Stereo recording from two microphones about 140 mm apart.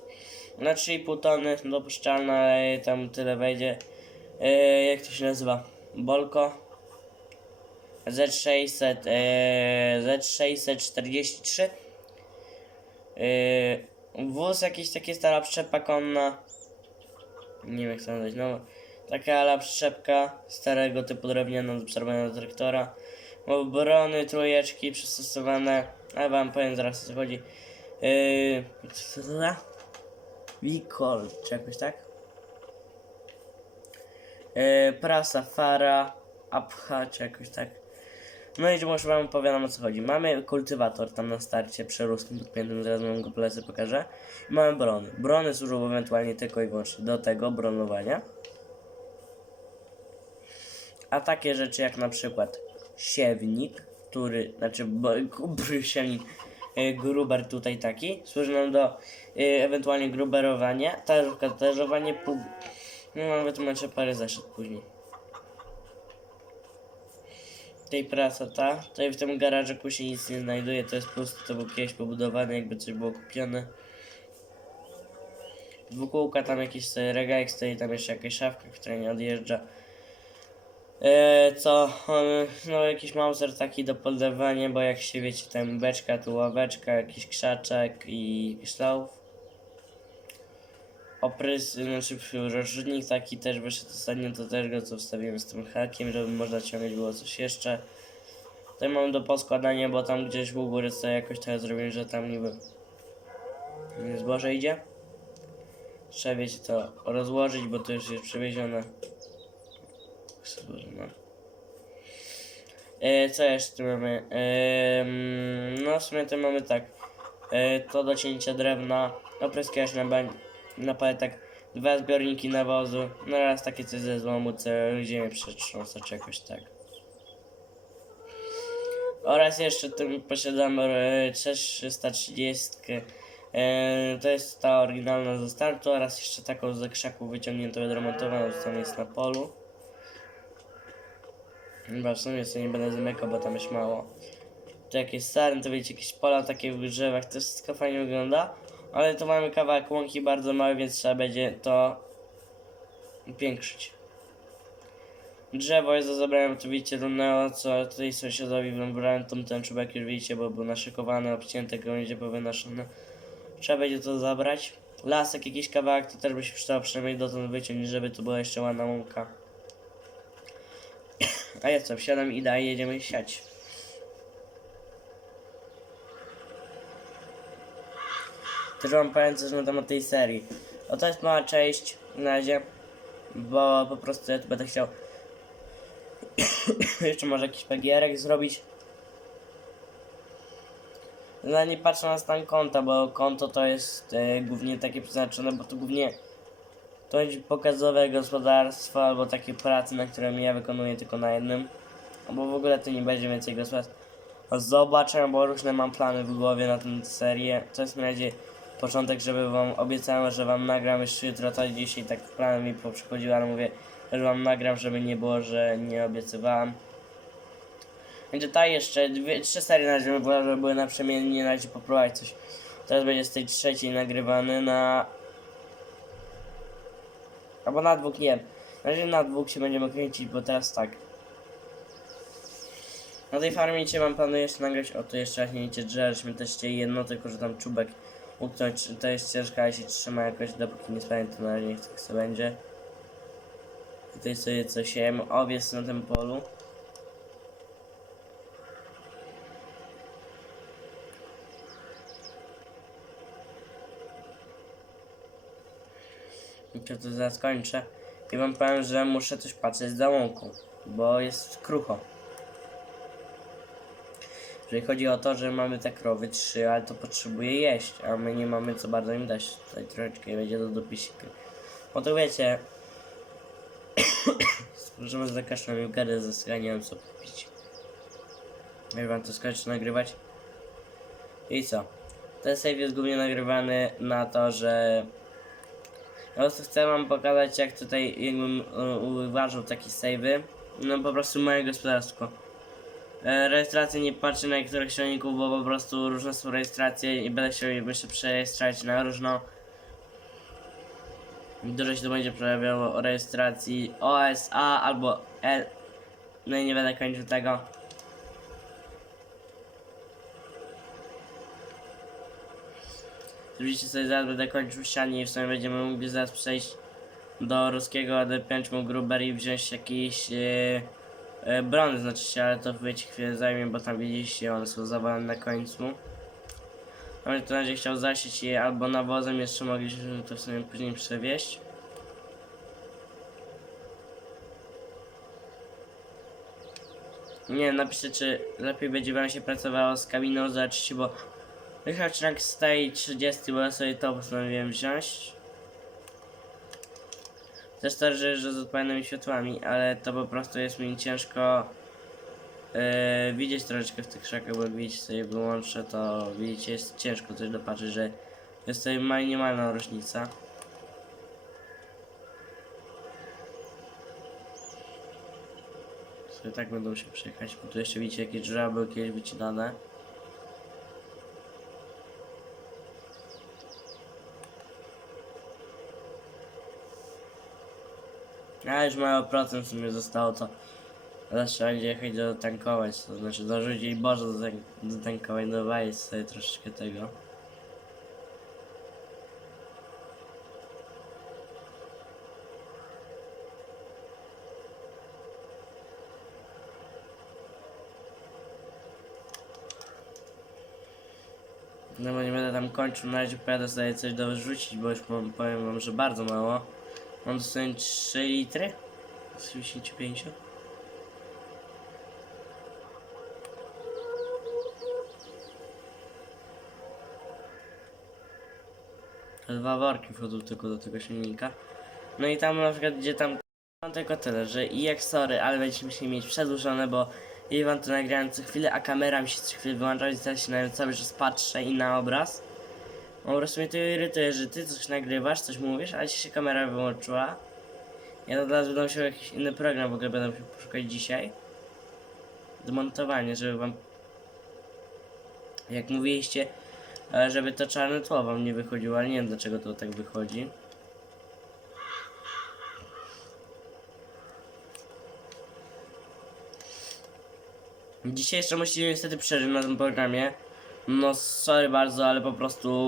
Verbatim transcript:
Na trzy i pół tony dopuszczalne, ale tam tyle wejdzie. Yy, jak to się nazywa? Bolko Z sześćset, yy, Z sześćset czterdzieści trzy. Yy, wóz jakiś taki, stara przyczepa konna. Nie wiem jak to nazwać, no taka ala przyczepka starego typu drewniana do przerobienia do traktora. Obrony, trójeczki przystosowane, ale wam powiem zaraz o co chodzi. Yy, co to da? Wicol, czy jakoś tak? Yy, prasa, fara, apcha, czy jakoś tak. No i może wam opowiadam o co chodzi. Mamy kultywator tam na starcie, przeruskim podpiętym, zaraz wam go plecy pokażę. I mamy brony. Brony służą ewentualnie tylko i wyłącznie do tego bronowania. A takie rzeczy jak na przykład siewnik, który, znaczy bo, siewnik, yy, gruber tutaj taki, służy nam do yy, ewentualnie gruberowania, tażówka, tażowanie pół... No mam wytłumaczę parę zaszedł później. Tej prasa ta, tutaj w tym garażyku się nic nie znajduje, to jest pusty, to był kiedyś pobudowany, jakby coś było kupione. Dwukółka, tam jakiś sobie regałek stoi, tam jeszcze jakaś szafka, która nie odjeżdża. Eee, co, no jakiś mauser taki do podlewania, bo jak się wiecie, tam beczka, tu ławeczka, jakiś krzaczek i szlauf. Oprys, znaczy rozrzutnik taki też wyszedł ostatnio, to też go co wstawiłem z tym hakiem, żeby można ciągnąć było coś jeszcze. Tutaj mam do poskładania, bo tam gdzieś u góry sobie jakoś tak zrobiłem, że tam niby zboże idzie. Trzeba wiecie to rozłożyć, bo to już jest przewiezione. E, co jeszcze tu mamy? E, no w sumie to mamy tak. E, to do cięcia drewna, opryskiwacz na bań, na paletach, dwa zbiorniki nawozu, no oraz takie coś ze złomu, co ziemię przetrząsa czy jakoś tak. Oraz jeszcze tu posiadamy trzysta trzydzieści. E, to jest ta oryginalna ze startu, oraz jeszcze taką ze krzaków wyciągniętą, odremontowaną, co tam jest na polu. Chyba w sumie sobie nie będę zamykał, bo tam już mało. Tu jakieś sarny, to wiecie, jakieś pola takie w drzewach, to wszystko fajnie wygląda. Ale tu mamy kawałek łąki bardzo mały, więc trzeba będzie to upiększyć. Drzewo jest do zabrania, tu widzicie Runeo, co tutaj sąsiadowi wybrałem, tą ten czubek już widzicie, bo był naszykowany, obcięty, gałęzie powynoszone. Trzeba będzie to zabrać. Lasek, jakiś kawałek, to też by się przydało przynajmniej dotąd wyciąć, żeby tu była jeszcze ładna łąka. A ja co, wsiadam i dalej jedziemy siać. Też wam powiem coś na temat tej serii. O, to jest mała część na razie, bo po prostu ja tu będę chciał jeszcze może jakiś P G R-ek zrobić. No nie patrzę na stan konta, bo konto to jest e, głównie takie przeznaczone, bo to głównie to będzie pokazowe gospodarstwo albo takie prace, na które ja wykonuję tylko na jednym. Albo w ogóle to nie będzie więcej gospodarstw. Zobaczę, bo różne mam plany w głowie na tę serię. To jest na razie początek, żeby wam obiecałem, że wam nagram jeszcze jutro, to dzisiaj tak plan mi poprzychodził, ale mówię, że wam nagram, żeby nie było, że nie obiecywałem. Będzie tutaj jeszcze dwie, trzy serie na razie, żeby były naprzemiennie, na razie popróbować coś. Teraz będzie z tej trzeciej nagrywany na... Albo na dwóch, nie. Na razie na dwóch się będziemy kręcić, bo teraz tak. Na tej farmie dzisiaj mam planuję jeszcze nagrać, o tu jeszcze raz nie wiecie drzewa, żeśmy też chcieli jedno, tylko że tam czubek uknąć, to jest ścieżka, ale się trzyma jakoś, dopóki nie sprawdzę, to na razie nie chcę, co będzie. Tutaj sobie coś siejemy, owiec na tym polu. I to to zaraz kończę. I wam powiem, że muszę coś patrzeć za łąką, bo jest krucho. Jeżeli chodzi o to, że mamy te krowy trzy, ale to potrzebuje jeść, a my nie mamy co bardzo im dać. Tutaj troszeczkę będzie do dopisiki. No to wiecie, możemy z lekarzem i gadę zasyłać, nie wiem co kupić. Jak wam to skończę nagrywać. I co? Ten save jest głównie nagrywany na to, że po prostu chcę wam pokazać, jak tutaj jakbym uważał takie save'y. No po prostu moje gospodarstwo. E, rejestracje nie patrzę na niektórych silników, bo po prostu różne są rejestracje i będę się jeszcze przerejestrować na różną. Dużo się to będzie przejawiało o rejestracji O S A albo L. No i nie będę kończył tego. Oczywiście sobie zaraz będę kończył sianie i w sumie będziemy mogli zaraz przejść do ruskiego D pięć Gruber i wziąć jakiś yy, yy, brąz, znaczy się, ale to wiecie chwilę zajmie, bo tam widzieliście, one są zawalone na końcu. Ale to będzie chciał zasieć je albo nawozem, jeszcze mogliśmy to w sumie później przewieźć. Nie wiem, napiszcie, czy lepiej będzie wam się pracowało z kabiną, zobaczcie, bo wychodź rank stoi trzydzieści, bo ja sobie to postanowiłem wziąć. Też to, że, że z odpowiednimi światłami, ale to po prostu jest mi ciężko yy, widzieć troszeczkę w tych krzakach, bo jak widzicie sobie wyłączę, to widzicie, jest ciężko coś dopatrzeć, że jest tutaj minimalna różnica. Sobie tak będą się przejechać, bo tu jeszcze widzicie, jakie drzewa były kiedyś wycinane. A już mało procent w sumie zostało, to teraz trzeba będzie jechać do tankować, to znaczy dorzucić Boże do, tank do tankować, no walić sobie troszeczkę tego. No bo nie będę tam kończył, na razie pojadę sobie coś dorzucić, bo już powiem wam, że bardzo mało. Mam dosłownie trzy litry z osiemdziesięciu pięciu. Te dwa worki wchodzą tylko do tego silnika. No i tam na przykład, gdzie tam mam tylko tyle, że i jak sorry, ale będziecie musieli mieć przedłużone, bo i wam to nagrałem co chwilę, a kamera mi się co chwilę wyłącza, więc teraz się na cały czas patrzę i na obraz. Po prostu mnie to irytuje, że ty coś nagrywasz, coś mówisz, ale ci się kamera wyłączyła. Ja teraz będę musiał jakiś inny program w ogóle będę musiał poszukać dzisiaj. Do montowania, żeby wam, jak mówiliście, żeby to czarne tło wam nie wychodziło, ale nie wiem dlaczego to tak wychodzi. Dzisiaj jeszcze musicie niestety przeżyć na tym programie. No sorry bardzo, ale po prostu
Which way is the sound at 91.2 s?
Centre (ahead or behind).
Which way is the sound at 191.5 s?
20° left (ahead or behind).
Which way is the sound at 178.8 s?
25° left (ahead or behind).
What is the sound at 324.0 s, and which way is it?
Speech, 10° left (ahead or behind).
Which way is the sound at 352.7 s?
5° left (ahead or behind).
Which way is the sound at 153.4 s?
Centre (ahead or behind).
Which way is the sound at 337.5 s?
5° left (ahead or behind).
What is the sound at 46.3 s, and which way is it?
Speech, 20° left (ahead or behind).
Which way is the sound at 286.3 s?
15° left (ahead or behind).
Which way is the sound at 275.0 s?
15° left (ahead or behind).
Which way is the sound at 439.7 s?
5° left (ahead or behind).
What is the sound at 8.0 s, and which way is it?
Speech, centre (ahead or behind).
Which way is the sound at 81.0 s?
5° left (ahead or behind).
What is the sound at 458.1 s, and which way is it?
Speech, 5° left (ahead or behind).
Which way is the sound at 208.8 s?
25° left (ahead or behind).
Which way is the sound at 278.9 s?
10° left (ahead or behind).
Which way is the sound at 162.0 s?
Centre (ahead or behind).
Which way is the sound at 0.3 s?
5° left (ahead or behind).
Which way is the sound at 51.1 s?
20° left (ahead or behind).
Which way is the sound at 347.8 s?
10° left (ahead or behind).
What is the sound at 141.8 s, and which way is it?
Speech, centre (ahead or behind).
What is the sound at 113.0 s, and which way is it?
Speech, centre (ahead or behind).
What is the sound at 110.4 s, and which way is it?
Speech, centre (ahead or behind).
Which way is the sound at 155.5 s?
Centre (ahead or behind).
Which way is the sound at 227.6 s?
20° left (ahead or behind).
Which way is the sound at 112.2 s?
5° left (ahead or behind).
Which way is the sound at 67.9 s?
Centre (ahead or behind).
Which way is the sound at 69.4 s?
Centre (ahead or behind).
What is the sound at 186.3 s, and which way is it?
A man's voice, 15° left (ahead or behind).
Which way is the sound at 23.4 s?
Centre (ahead or behind).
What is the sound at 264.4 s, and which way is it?
Speech, 15° left (ahead or behind).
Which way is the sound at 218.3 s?
10° left (ahead or behind).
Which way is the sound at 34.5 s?
20° left (ahead or behind).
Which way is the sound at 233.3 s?
5° left (ahead or behind).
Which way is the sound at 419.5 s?
5° left (ahead or behind).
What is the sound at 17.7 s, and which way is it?
Speech, centre (ahead or behind).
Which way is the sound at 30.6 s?
25° left (ahead or behind).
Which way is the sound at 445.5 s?
5° left (ahead or behind).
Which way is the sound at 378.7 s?
15° left (ahead or behind).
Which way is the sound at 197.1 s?
25° left (ahead or behind).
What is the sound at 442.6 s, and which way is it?
Speech, 5° left (ahead or behind).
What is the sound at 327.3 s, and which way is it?
Speech, 10° left (ahead or behind).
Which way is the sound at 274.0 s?
10° left (ahead or behind).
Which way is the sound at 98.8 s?
Centre (ahead or behind).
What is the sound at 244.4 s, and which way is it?
Speech, 15° left (ahead or behind).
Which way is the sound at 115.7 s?
5° left (ahead or behind).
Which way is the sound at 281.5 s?
10° left (ahead or behind).